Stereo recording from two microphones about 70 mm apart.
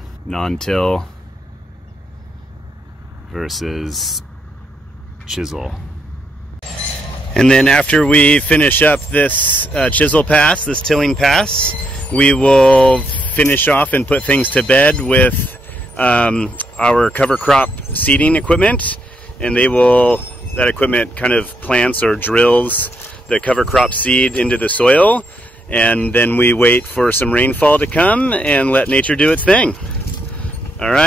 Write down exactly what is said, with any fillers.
non-till versus chisel. And then after we finish up this uh, chisel pass, this tilling pass, we will finish off and put things to bed with um, our cover crop seeding equipment. And they will, that equipment kind of plants or drills the cover crop seed into the soil. And then we wait for some rainfall to come and let nature do its thing. All right.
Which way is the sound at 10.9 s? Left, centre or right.
Centre.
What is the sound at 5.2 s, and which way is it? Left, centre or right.
Speech, centre.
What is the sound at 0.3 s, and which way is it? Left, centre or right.
Speech, centre.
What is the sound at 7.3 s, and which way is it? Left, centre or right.
Speech, centre.